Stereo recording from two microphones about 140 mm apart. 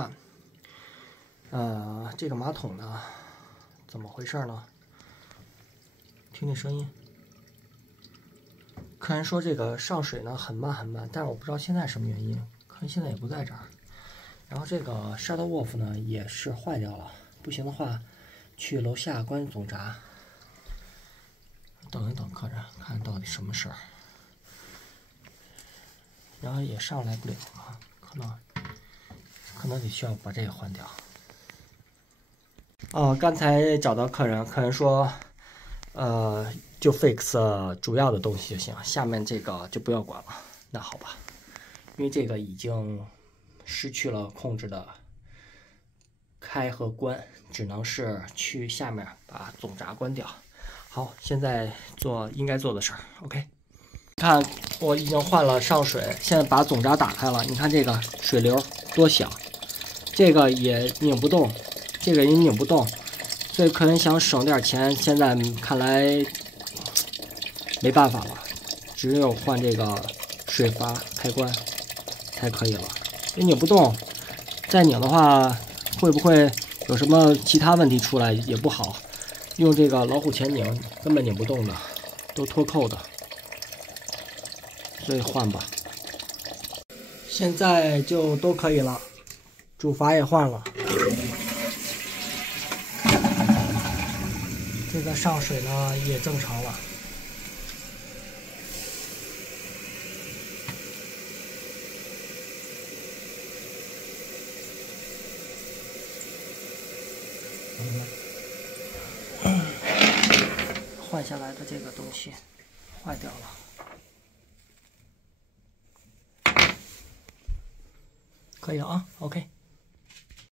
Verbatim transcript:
呃，这个马桶呢，怎么回事呢？听听声音。客人说这个上水呢很慢很慢，但是我不知道现在什么原因。客人现在也不在这儿。然后这个 Shadow Wolf 呢也是坏掉了，不行的话去楼下关总闸等一等客人，看到底什么事儿。然后也上来不了啊，可能可能得需要把这个换掉。哦，刚才找到客人，客人说，呃，就 fix 主要的东西就行，下面这个就不要管了。那好吧，因为这个已经失去了控制的开和关，只能是去下面把总闸关掉。好，现在做应该做的事儿 ，OK。看，我已经换了上水，现在把总闸打开了，你看这个水流多小，这个也拧不动。这个也拧不动，所以客人想省点钱，现在看来没办法了，只有换这个水阀开关才可以了。也拧不动，再拧的话，会不会有什么其他问题出来也不好。用这个老虎钳拧根本拧不动的，都脱扣的，所以换吧。现在就都可以了，主阀也换了。这个上水呢也正常了，换下来的这个东西坏掉了，可以了啊 ，OK。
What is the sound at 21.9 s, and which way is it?
Speech, 35° left (ahead or behind).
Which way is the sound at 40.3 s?
20° left (ahead or behind).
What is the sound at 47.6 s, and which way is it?
Speech, 40° right (ahead or behind).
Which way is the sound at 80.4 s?
Centre (ahead or behind).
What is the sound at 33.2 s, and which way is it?
Speech, 15° left (ahead or behind).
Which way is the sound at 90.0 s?
20° left (ahead or behind).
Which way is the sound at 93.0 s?
20° left (ahead or behind).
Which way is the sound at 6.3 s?
20° left (ahead or behind).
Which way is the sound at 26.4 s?
40° left (ahead or behind).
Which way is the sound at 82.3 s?
10° left (ahead or behind).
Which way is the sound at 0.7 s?
15° left (ahead or behind).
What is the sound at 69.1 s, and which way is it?
Speech, 15° left (ahead or behind).